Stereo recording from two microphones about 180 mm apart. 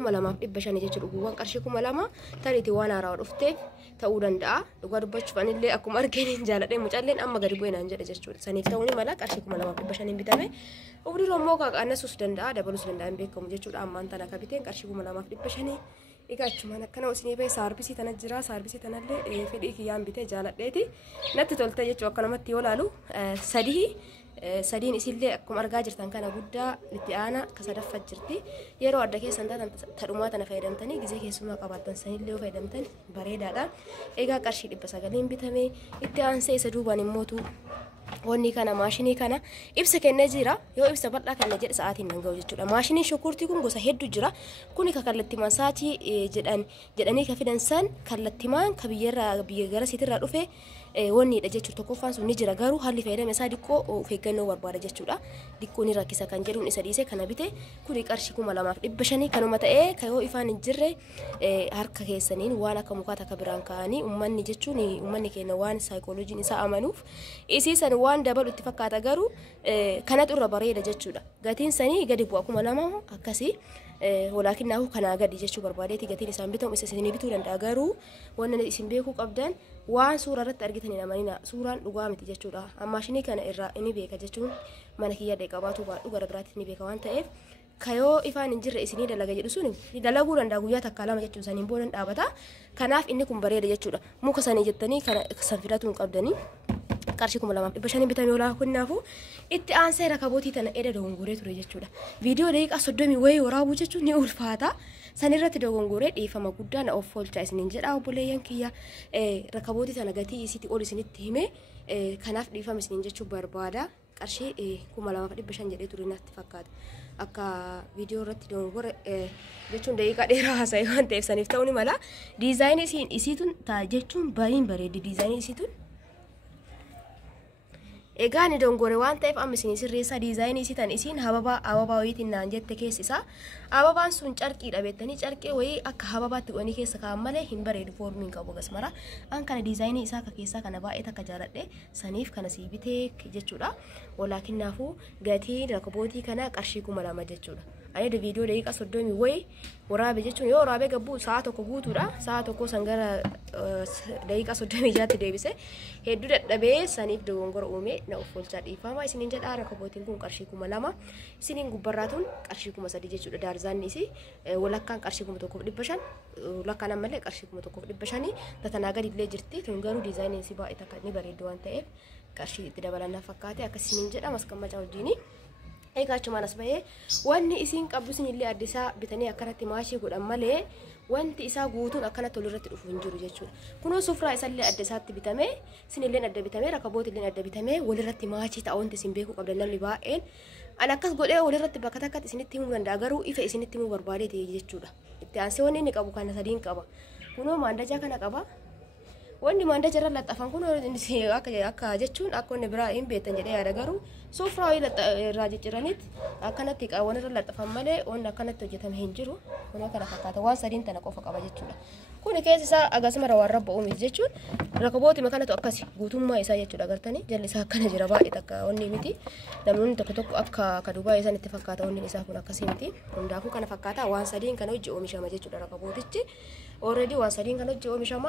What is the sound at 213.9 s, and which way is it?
Speech, 25° right (ahead or behind).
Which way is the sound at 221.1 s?
25° right (ahead or behind).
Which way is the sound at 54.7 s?
Centre (ahead or behind).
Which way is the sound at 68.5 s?
Centre (ahead or behind).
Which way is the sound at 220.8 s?
5° right (ahead or behind).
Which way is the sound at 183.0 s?
Centre (ahead or behind).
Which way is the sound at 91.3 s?
Centre (ahead or behind).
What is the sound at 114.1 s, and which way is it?
Speech, centre (ahead or behind).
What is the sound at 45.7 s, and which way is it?
A woman's voice, centre (ahead or behind).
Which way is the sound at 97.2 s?
Centre (ahead or behind).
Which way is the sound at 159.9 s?
10° right (ahead or behind).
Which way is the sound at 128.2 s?
Centre (ahead or behind).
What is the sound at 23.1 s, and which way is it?
A woman's voice, 5° left (ahead or behind).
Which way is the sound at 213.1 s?
10° right (ahead or behind).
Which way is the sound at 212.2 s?
25° right (ahead or behind).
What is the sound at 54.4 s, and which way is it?
A woman's voice, 15° left (ahead or behind).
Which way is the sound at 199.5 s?
10° left (ahead or behind).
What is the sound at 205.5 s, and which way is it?
A woman's voice, 10° left (ahead or behind).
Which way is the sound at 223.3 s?
Centre (ahead or behind).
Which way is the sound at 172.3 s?
5° left (ahead or behind).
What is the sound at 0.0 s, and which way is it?
A woman's voice, 5° right (ahead or behind).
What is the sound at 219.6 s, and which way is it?
Speech, 25° right (ahead or behind).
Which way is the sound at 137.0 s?
Centre (ahead or behind).